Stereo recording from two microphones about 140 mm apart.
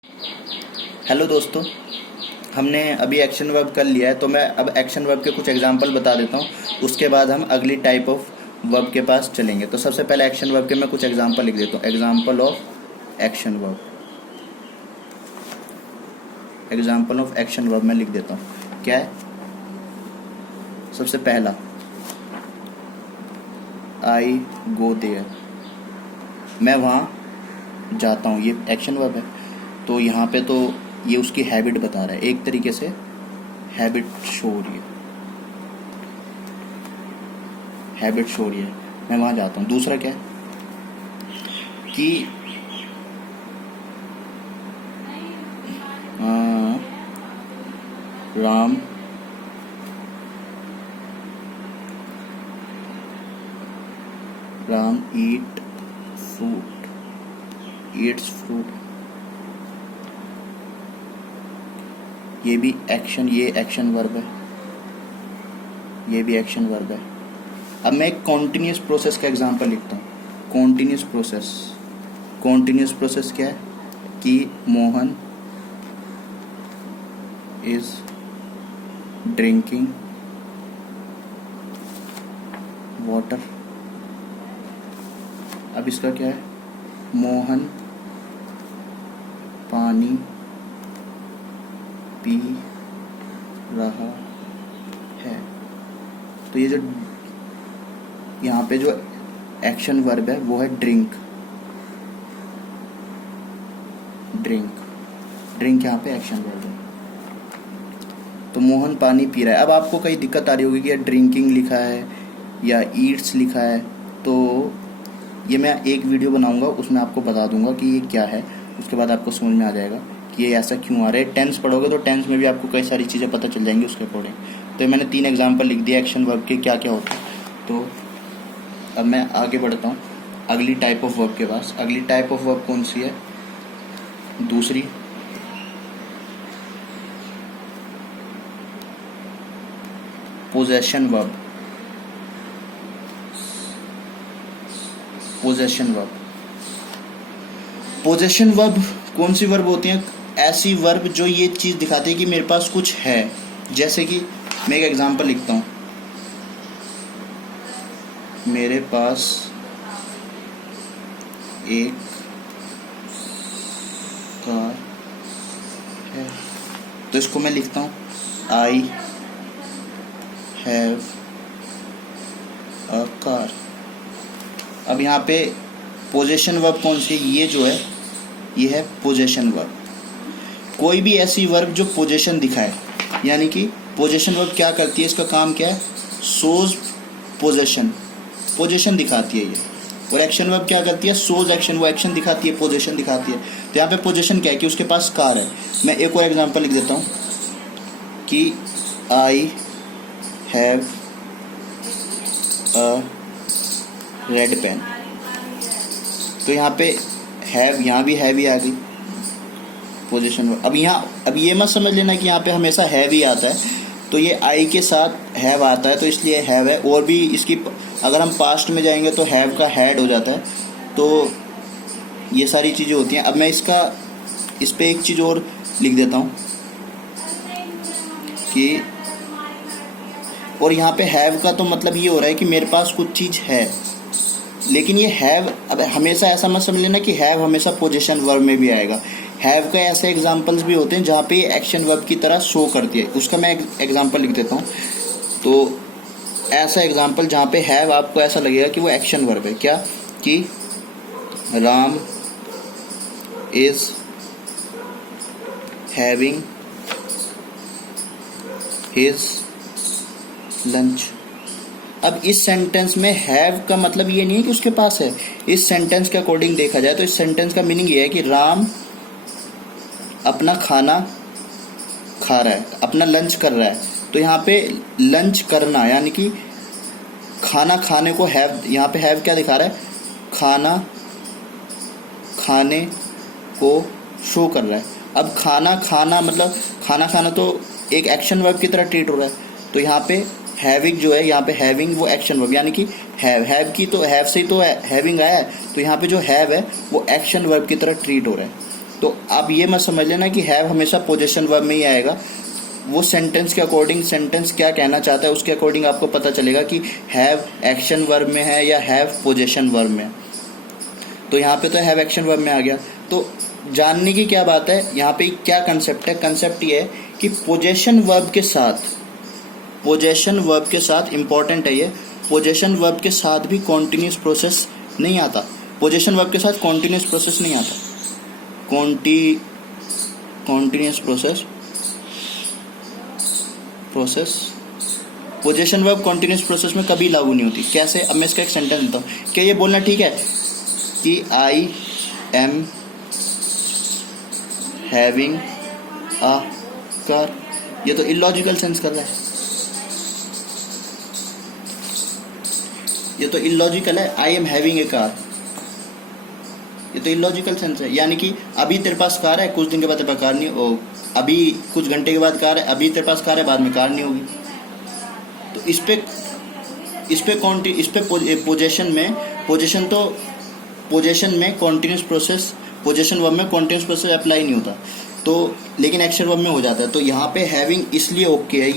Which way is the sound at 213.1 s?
60° left (ahead or behind).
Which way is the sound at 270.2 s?
90° left.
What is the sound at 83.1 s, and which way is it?
Speech, 90° left.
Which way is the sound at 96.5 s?
90° left.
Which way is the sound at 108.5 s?
90° left.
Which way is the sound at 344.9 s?
90° left.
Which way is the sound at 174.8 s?
80° left.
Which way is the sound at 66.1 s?
90° left.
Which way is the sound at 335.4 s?
90° left.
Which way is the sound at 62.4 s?
90° left.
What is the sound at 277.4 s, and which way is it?
Speech, 85° left.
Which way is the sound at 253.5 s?
90° left.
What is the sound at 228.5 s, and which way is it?
Speech, 75° left (ahead or behind).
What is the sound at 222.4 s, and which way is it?
Speech, 60° left (ahead or behind).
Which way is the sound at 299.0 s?
90° left.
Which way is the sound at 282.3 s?
85° left.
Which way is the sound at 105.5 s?
90° left.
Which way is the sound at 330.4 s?
70° left (ahead or behind).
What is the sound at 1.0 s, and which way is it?
Speech, 90° left.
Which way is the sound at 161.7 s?
90° left.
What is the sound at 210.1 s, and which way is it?
Speech, 65° left (ahead or behind).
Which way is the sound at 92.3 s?
90° left.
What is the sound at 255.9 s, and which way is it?
Speech, 80° left.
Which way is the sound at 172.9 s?
90° left.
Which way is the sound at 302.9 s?
90° left.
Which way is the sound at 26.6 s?
90° left.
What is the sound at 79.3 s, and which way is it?
Speech, 90° left.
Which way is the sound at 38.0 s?
90° left.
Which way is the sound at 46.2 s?
70° left (ahead or behind).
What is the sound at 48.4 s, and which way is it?
Speech, 70° left (ahead or behind).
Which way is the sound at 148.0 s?
90° left.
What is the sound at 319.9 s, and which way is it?
Speech, 75° left (ahead or behind).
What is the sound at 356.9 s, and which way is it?
A man's voice, 90° left.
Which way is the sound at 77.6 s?
90° left.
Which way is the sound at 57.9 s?
90° left.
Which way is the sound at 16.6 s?
90° left.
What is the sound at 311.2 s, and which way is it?
Speech, 90° left.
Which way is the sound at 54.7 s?
90° left.